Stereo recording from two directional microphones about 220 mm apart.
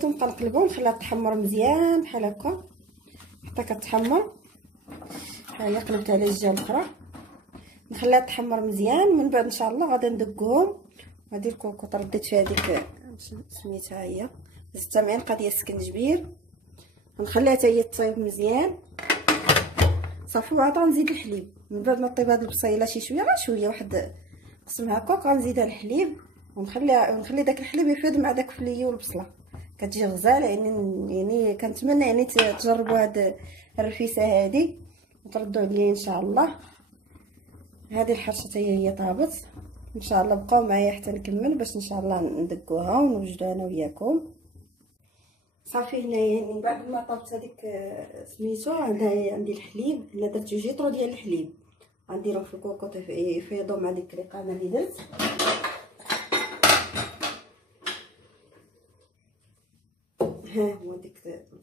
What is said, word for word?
نبقى نقلبو نخليها تحمر مزيان بحال هكا حتى كتحمر. ها هي قلبت على الجهه الاخرى نخليها تحمر مزيان. من بعد ان شاء الله غادي ندقهم. هذه الكوكوط رديت فيها هذيك سميتها هي زدت معلقه ديال السكنجبير غنخليها حتى هي طيب مزيان صافي. وعاد غنزيد الحليب من بعد ما طيب هاد البصيله شي شويه غير شويه واحد قسم هكا غنزيدها الحليب ونخليها ونخلي داك الحليب يفيض مع داك الفليه والبصله كتجي غزاله. يعني يعني كنتمنى يعني تجربوا هاد الرفيسه هادي وتردوا عليا ان شاء الله. هذه الحرشه حتى هي طابت ان شاء الله. بقاو معايا حتى نكمل باش ان شاء الله ندقوها ونوجدوها انا وياكم. صافي هنايا من بعد ما طابت هذيك سميتو عندها عندي الحليب. الا درت جيترو ديال الحليب غنديرو في الكوكوط يفيضوا مع ديك الريقانه اللي درت. ها هو ديك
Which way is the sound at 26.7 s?
45° right (ahead or behind).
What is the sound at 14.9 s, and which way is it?
A woman's voice, 35° right (ahead or behind).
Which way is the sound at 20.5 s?
45° right (ahead or behind).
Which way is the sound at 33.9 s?
45° right (ahead or behind).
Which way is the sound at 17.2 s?
40° right (ahead or behind).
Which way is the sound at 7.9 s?
35° right (ahead or behind).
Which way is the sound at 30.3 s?
45° right (ahead or behind).